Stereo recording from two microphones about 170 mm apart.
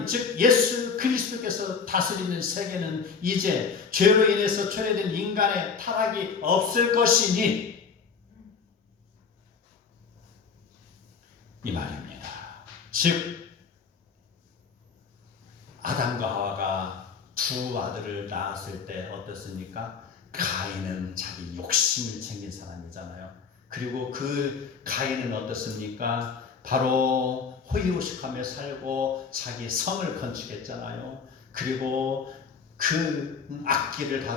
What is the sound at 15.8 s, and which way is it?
A man's voice, 55° right (ahead or behind).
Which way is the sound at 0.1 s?
60° right (ahead or behind).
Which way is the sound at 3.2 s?
60° right (ahead or behind).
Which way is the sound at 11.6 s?
55° right (ahead or behind).